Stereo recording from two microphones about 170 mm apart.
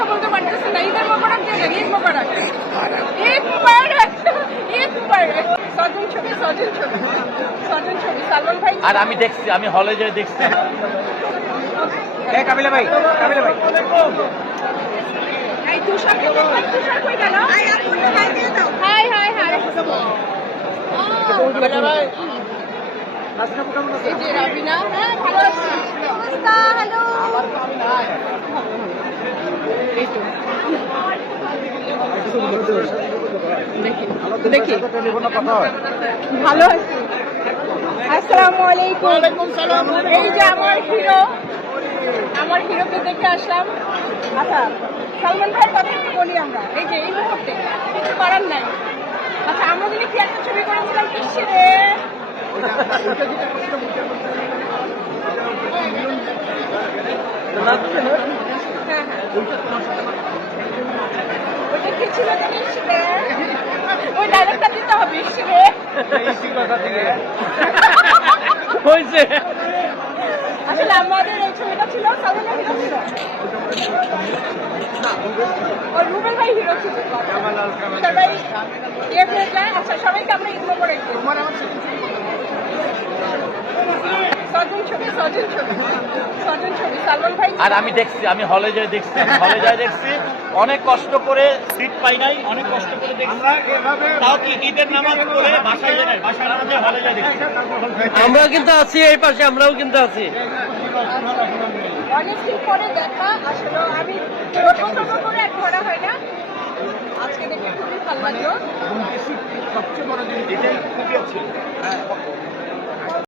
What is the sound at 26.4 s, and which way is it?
Speech, 5° left (ahead or behind).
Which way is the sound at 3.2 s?
5° right (ahead or behind).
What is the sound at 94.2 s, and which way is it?
A man's voice, 45° right (ahead or behind).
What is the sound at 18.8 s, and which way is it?
Speech, centre (ahead or behind).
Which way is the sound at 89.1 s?
15° right (ahead or behind).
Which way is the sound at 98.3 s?
60° left (ahead or behind).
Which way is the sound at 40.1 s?
15° right (ahead or behind).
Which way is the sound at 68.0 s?
Centre (ahead or behind).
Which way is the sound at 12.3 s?
Centre (ahead or behind).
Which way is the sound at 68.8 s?
5° right (ahead or behind).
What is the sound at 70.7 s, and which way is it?
Chatter, 10° right (ahead or behind).